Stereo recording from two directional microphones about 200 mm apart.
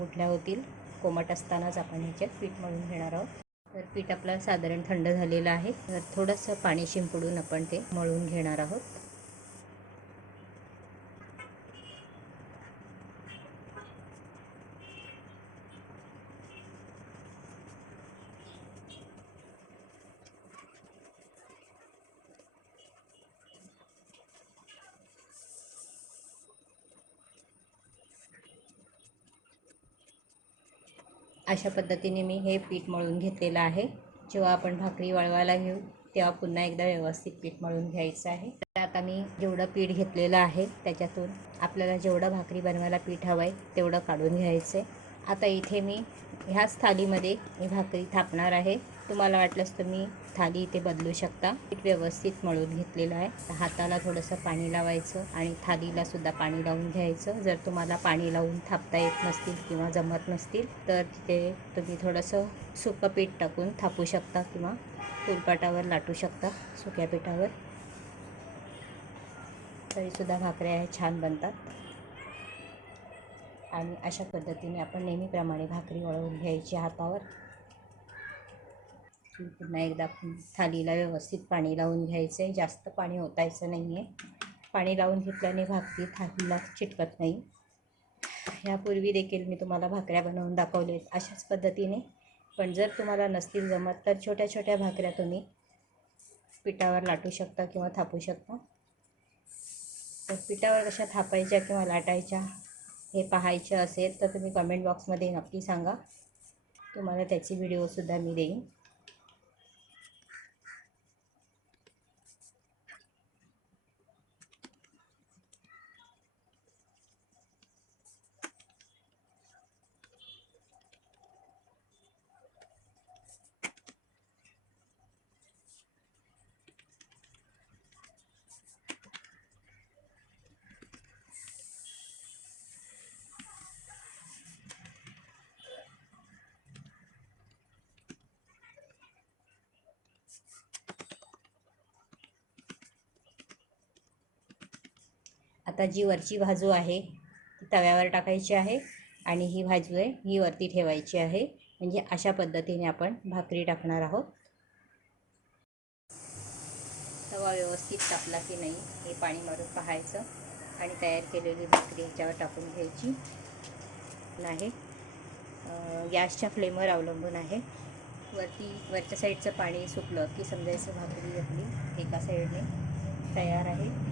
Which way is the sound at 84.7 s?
40° right (ahead or behind).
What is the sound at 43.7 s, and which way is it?
A woman's voice, 40° right (ahead or behind).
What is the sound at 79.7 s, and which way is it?
Speech, 45° right (ahead or behind).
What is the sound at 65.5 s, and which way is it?
Speech, 45° right (ahead or behind).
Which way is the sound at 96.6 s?
45° right (ahead or behind).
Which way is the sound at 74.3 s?
40° right (ahead or behind).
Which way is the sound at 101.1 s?
45° right (ahead or behind).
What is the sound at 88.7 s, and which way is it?
A woman's voice, 40° right (ahead or behind).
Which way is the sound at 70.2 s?
40° right (ahead or behind).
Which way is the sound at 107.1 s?
45° right (ahead or behind).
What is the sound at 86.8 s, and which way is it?
Speech, 45° right (ahead or behind).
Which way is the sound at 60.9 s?
40° right (ahead or behind).